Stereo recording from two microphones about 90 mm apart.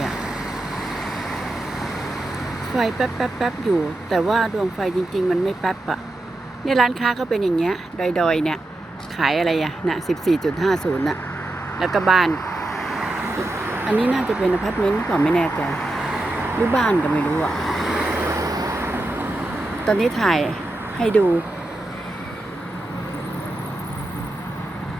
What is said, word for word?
ไฟแป๊บแป๊บแป๊บอยู่แต่ว่าดวงไฟจริงๆมันไม่แป๊บอะเนี่ยร้านค้าก็เป็นอย่างเงี้ยดอยๆเนี่ยขายอะไรอะนะ สิบสี่จุดห้าศูนย์ น่ะแล้วก็บ้านอันนี้น่าจะเป็นอพาร์ตเมนต์หรือเปล่าไม่แน่ใจหรือบ้านก็ไม่รู้อะตอนนี้ถ่ายให้ดู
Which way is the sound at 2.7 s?
Centre (ahead or behind).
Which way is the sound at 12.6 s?
Centre (ahead or behind).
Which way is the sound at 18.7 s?
25° right (ahead or behind).